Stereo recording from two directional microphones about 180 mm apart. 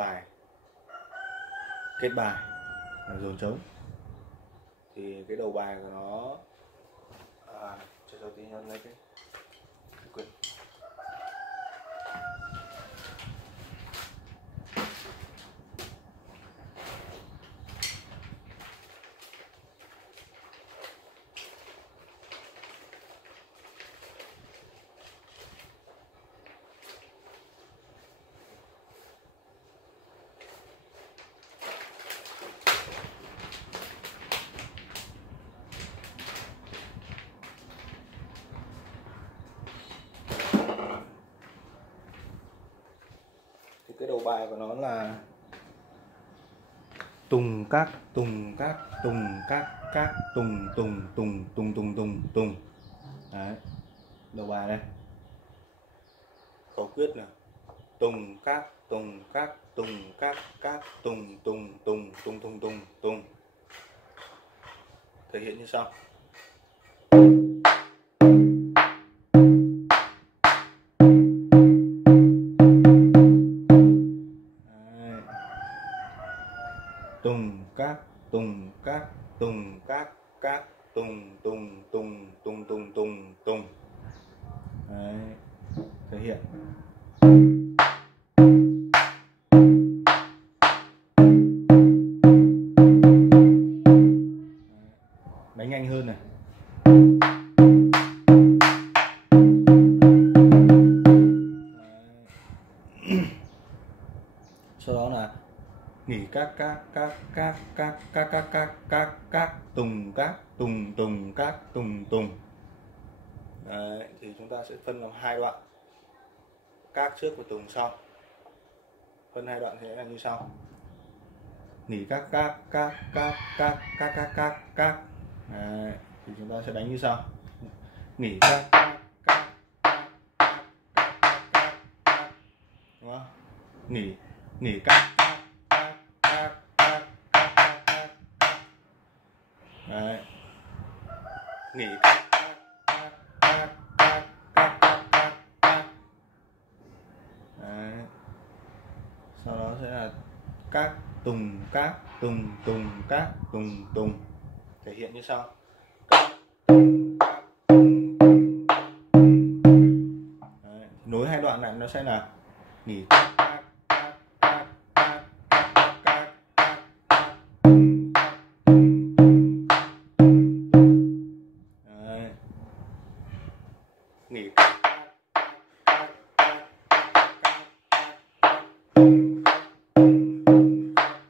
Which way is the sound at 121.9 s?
50° right (ahead or behind).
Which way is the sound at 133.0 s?
45° right (ahead or behind).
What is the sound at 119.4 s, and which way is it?
Speech, 50° right (ahead or behind).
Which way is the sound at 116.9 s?
50° right (ahead or behind).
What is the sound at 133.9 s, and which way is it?
Speech, 50° right (ahead or behind).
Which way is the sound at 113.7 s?
50° right (ahead or behind).